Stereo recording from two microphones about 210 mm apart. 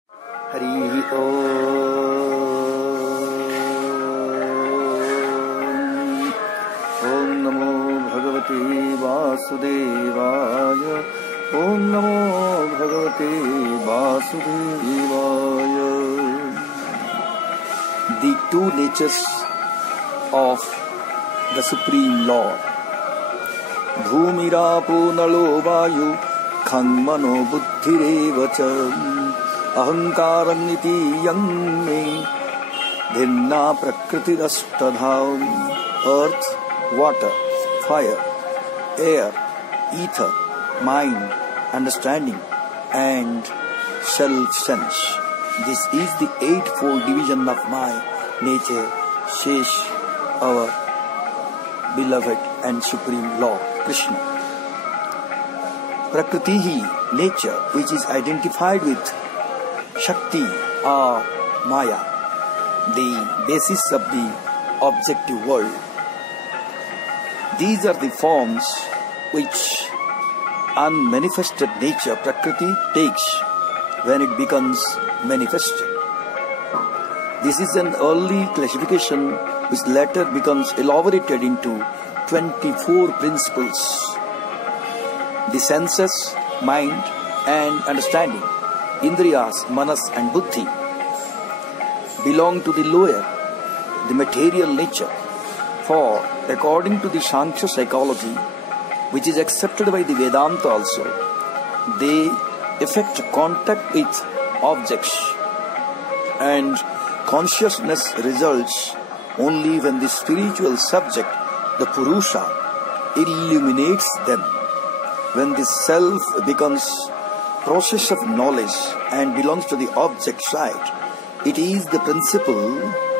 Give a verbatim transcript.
हरि ओम। ओम नमो भगवते वासुदेवाय। ओम नमो भगवते वासुदेवाय। The two natures of the Supreme Lord. Bhumirapo nalo vayu khangmano buddhirevacha ahankaram niti yanme dhinna prakritirashtadham. Earth, water, fire, air, ether, mind, understanding and self-sense. This is the eightfold division of my nature, says our beloved and Supreme Lord Krishna. Prakriti, nature, which is identified with Shakti or Maya, the basis of the objective world. These are the forms which unmanifested nature, Prakriti, takes when it becomes manifested. This is an early classification which later becomes elaborated into twenty-four principles. The senses, mind and understanding, Indriyas, Manas and Buddhi, belong to the lower, the material nature. For according to the Sankhya psychology, which is accepted by the Vedanta also, they effect contact with objects and consciousness results only when the spiritual subject, the Purusha, illuminates them. When the self becomes process of knowledge and belongs to the object side, it is the principle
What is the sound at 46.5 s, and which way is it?
Speech, 35° left (ahead or behind).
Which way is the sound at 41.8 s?
10° right (ahead or behind).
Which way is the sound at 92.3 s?
5° right (ahead or behind).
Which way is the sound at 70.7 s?
5° right (ahead or behind).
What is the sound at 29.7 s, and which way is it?
Music, 10° right (ahead or behind).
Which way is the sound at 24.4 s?
10° right (ahead or behind).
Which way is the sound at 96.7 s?
5° right (ahead or behind).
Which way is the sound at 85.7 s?
5° right (ahead or behind).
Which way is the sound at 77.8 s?
5° right (ahead or behind).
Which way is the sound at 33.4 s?
5° right (ahead or behind).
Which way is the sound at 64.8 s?
10° right (ahead or behind).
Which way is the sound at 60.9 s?
10° right (ahead or behind).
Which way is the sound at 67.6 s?
5° right (ahead or behind).